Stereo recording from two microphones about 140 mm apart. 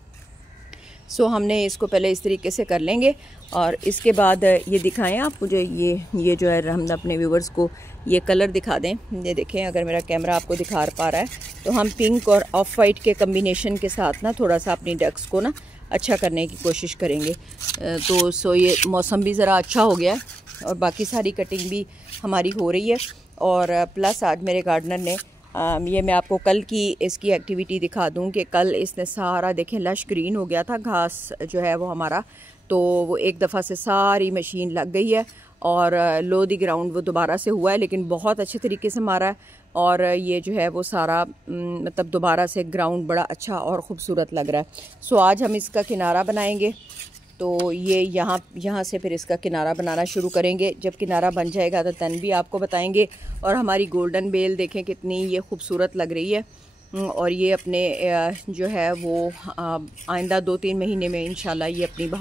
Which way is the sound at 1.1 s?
Centre (ahead or behind).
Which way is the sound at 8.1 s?
10° left (ahead or behind).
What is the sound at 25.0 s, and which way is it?
Speech, 15° left (ahead or behind).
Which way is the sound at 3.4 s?
5° left (ahead or behind).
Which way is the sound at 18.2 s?
5° right (ahead or behind).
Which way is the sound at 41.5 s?
10° right (ahead or behind).